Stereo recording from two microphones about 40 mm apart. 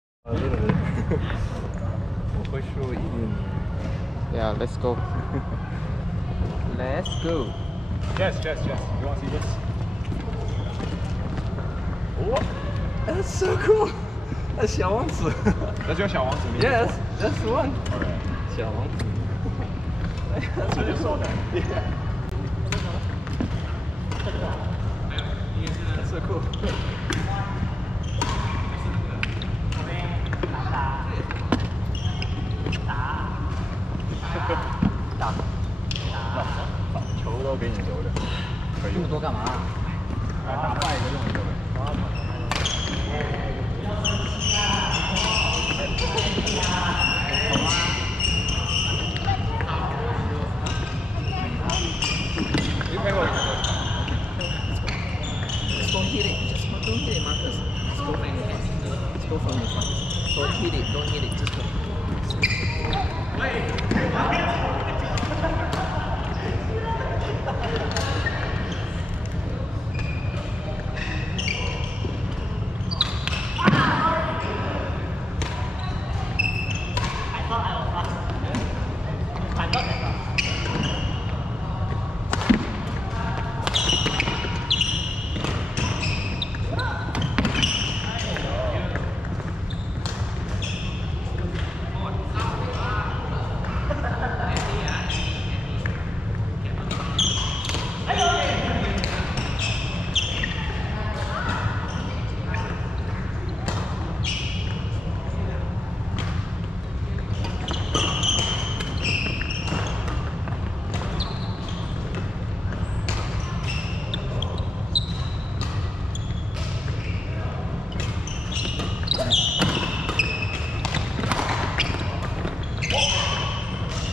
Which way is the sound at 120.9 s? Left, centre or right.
Right.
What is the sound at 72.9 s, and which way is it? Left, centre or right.
Basketball bounce, right.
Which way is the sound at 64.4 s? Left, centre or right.
Right.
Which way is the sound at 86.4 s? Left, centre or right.
Right.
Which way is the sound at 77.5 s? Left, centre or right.
Right.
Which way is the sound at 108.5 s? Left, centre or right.
Right.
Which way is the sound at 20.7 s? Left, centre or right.
Right.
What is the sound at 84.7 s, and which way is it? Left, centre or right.
Basketball bounce, centre.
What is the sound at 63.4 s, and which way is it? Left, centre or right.
Basketball bounce, centre.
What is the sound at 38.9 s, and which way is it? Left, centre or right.
Speech, right.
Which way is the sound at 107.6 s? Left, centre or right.
Centre.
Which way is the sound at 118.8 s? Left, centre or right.
Centre.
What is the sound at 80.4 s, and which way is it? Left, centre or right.
Music, centre.